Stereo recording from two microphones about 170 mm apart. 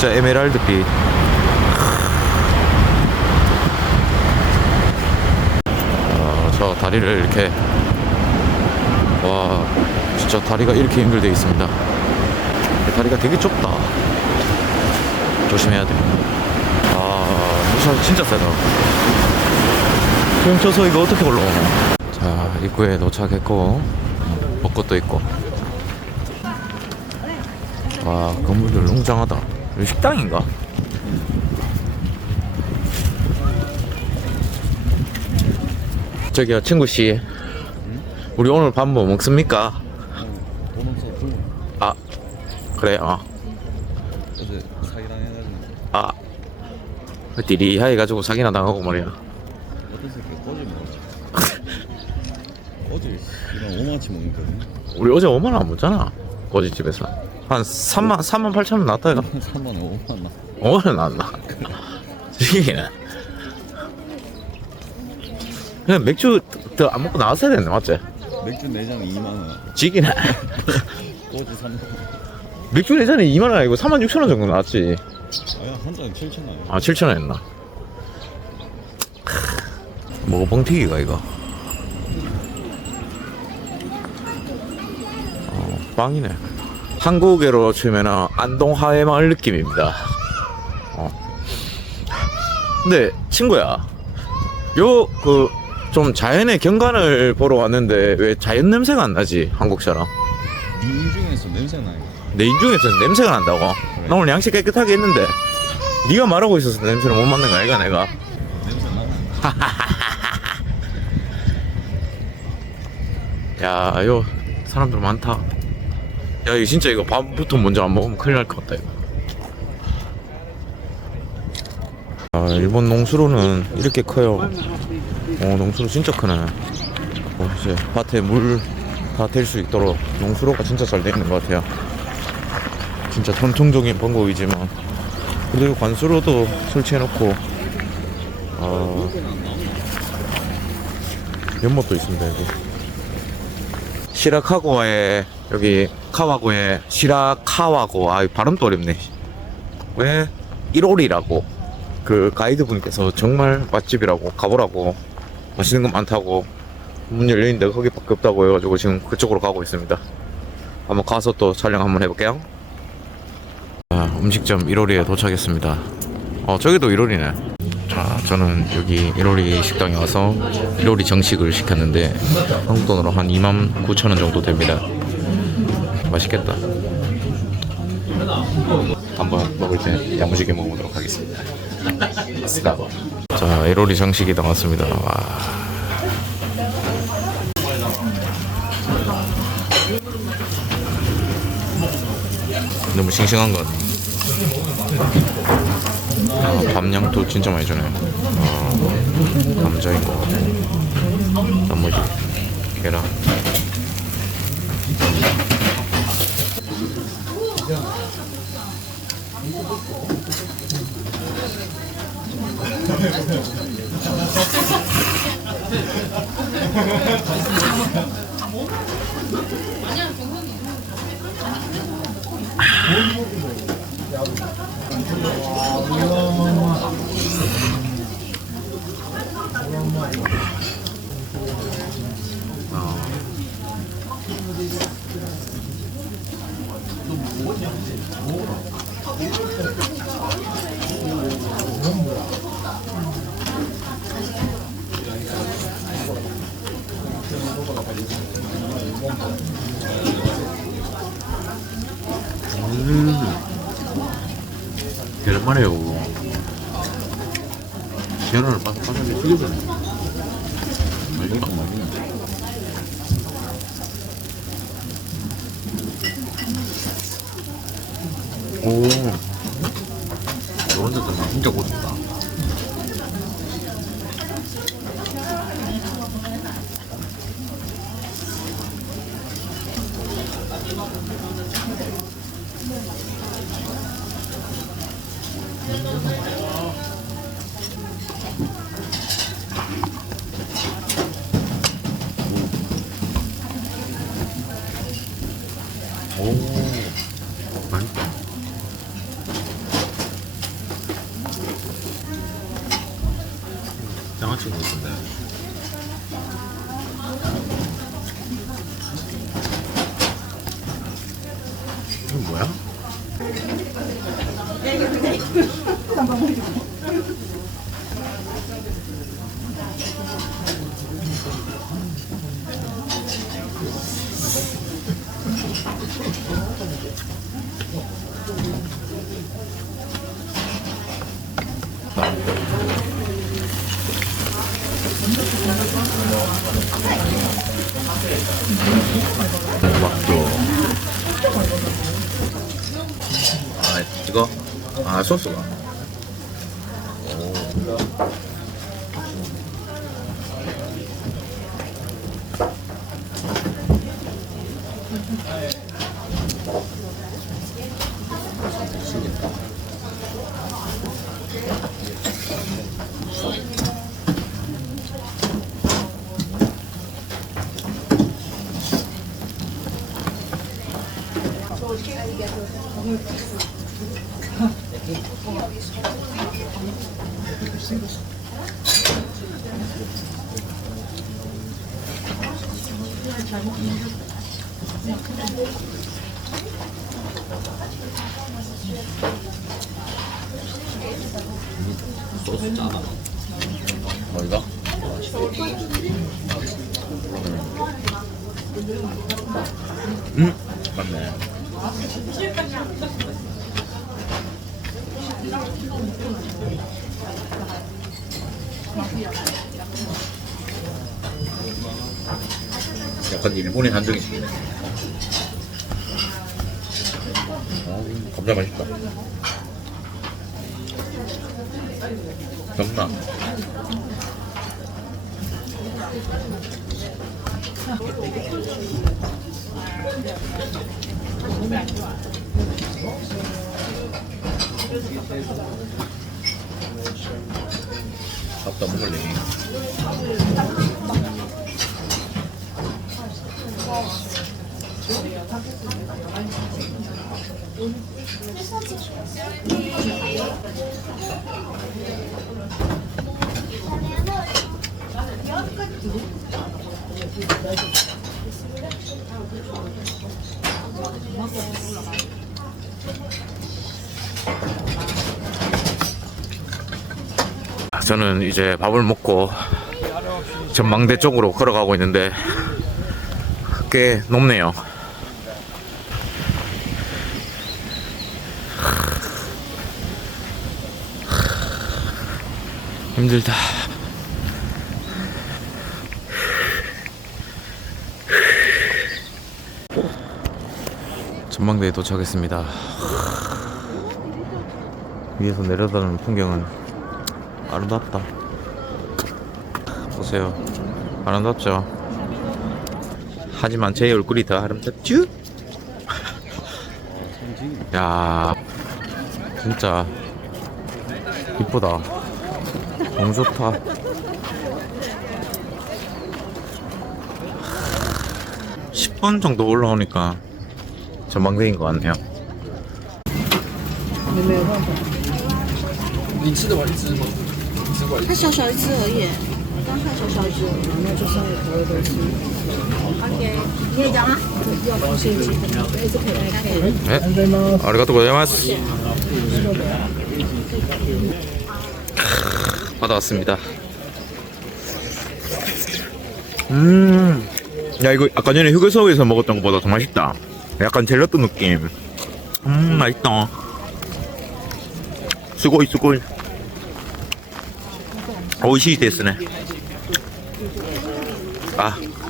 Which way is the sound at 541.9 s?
5° right (ahead or behind).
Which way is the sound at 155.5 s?
10° right (ahead or behind).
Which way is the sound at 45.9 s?
5° right (ahead or behind).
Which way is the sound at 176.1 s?
5° right (ahead or behind).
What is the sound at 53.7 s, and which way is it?
Speech, 55° left (ahead or behind).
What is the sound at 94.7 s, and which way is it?
Speech, 10° right (ahead or behind).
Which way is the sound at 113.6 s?
Centre (ahead or behind).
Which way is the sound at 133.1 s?
Centre (ahead or behind).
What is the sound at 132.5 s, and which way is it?
Run, 15° left (ahead or behind).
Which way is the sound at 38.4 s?
Centre (ahead or behind).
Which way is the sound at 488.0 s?
10° right (ahead or behind).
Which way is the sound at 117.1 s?
5° right (ahead or behind).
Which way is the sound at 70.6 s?
50° left (ahead or behind).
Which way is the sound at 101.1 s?
75° right (ahead or behind).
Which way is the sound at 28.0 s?
5° right (ahead or behind).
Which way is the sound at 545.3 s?
15° right (ahead or behind).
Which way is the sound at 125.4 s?
5° right (ahead or behind).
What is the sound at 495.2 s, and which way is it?
Speech, 15° left (ahead or behind).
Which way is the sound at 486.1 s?
10° right (ahead or behind).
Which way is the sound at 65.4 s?
Centre (ahead or behind).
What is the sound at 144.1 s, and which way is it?
Speech, 10° right (ahead or behind).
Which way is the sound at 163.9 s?
5° left (ahead or behind).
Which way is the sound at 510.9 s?
65° right (ahead or behind).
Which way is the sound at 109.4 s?
Centre (ahead or behind).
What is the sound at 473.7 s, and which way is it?
Speech, 15° right (ahead or behind).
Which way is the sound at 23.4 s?
Centre (ahead or behind).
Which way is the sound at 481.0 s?
25° right (ahead or behind).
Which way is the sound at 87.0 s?
5° right (ahead or behind).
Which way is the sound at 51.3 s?
15° right (ahead or behind).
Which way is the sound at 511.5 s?
15° left (ahead or behind).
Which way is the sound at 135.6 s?
Centre (ahead or behind).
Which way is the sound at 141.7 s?
15° right (ahead or behind).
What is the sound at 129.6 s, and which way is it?
Speech, 5° left (ahead or behind).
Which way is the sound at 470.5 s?
10° right (ahead or behind).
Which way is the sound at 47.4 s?
10° right (ahead or behind).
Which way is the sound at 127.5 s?
5° right (ahead or behind).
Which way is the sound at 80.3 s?
5° left (ahead or behind).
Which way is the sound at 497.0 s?
Centre (ahead or behind).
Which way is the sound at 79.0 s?
10° right (ahead or behind).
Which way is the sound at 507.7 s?
Centre (ahead or behind).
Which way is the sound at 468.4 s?
10° right (ahead or behind).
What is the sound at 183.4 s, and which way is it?
Speech, centre (ahead or behind).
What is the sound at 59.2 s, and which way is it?
Speech, 60° left (ahead or behind).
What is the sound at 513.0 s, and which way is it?
Speech, 15° left (ahead or behind).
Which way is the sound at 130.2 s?
20° left (ahead or behind).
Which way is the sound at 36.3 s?
5° right (ahead or behind).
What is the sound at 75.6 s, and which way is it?
Speech, 50° left (ahead or behind).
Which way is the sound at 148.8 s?
10° right (ahead or behind).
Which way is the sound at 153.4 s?
Centre (ahead or behind).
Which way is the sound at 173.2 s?
5° right (ahead or behind).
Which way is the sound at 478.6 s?
10° right (ahead or behind).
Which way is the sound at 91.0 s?
Centre (ahead or behind).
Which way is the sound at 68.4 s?
65° left (ahead or behind).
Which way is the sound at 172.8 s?
25° right (ahead or behind).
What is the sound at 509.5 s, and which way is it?
Speech, 5° left (ahead or behind).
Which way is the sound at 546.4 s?
10° right (ahead or behind).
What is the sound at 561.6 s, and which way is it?
Speech, 10° right (ahead or behind).